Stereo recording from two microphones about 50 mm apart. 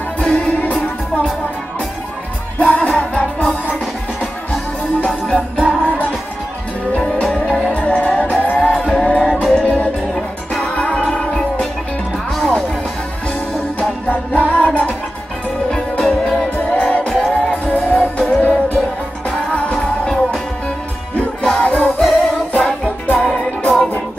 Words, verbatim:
You got a wind type of thing going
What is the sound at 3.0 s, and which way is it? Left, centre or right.
Music, left.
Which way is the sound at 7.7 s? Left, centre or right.
Left.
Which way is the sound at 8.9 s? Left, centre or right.
Centre.